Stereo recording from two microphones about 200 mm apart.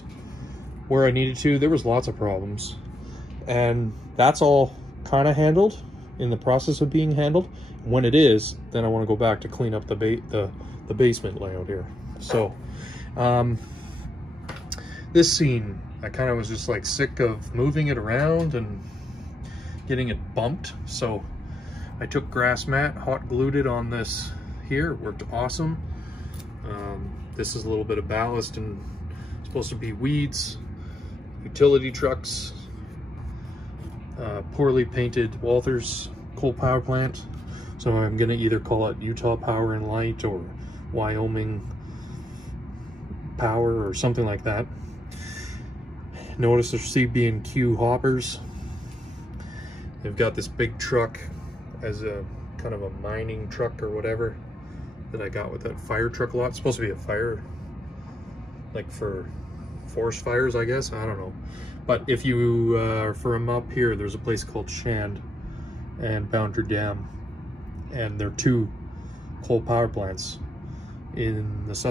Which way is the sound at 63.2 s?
25° right (ahead or behind).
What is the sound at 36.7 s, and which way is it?
Speech, 20° right (ahead or behind).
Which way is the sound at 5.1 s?
30° right (ahead or behind).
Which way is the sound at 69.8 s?
20° right (ahead or behind).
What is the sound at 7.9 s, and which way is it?
Speech, 35° right (ahead or behind).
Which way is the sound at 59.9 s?
Centre (ahead or behind).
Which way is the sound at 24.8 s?
Centre (ahead or behind).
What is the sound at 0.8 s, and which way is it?
Speech, 20° right (ahead or behind).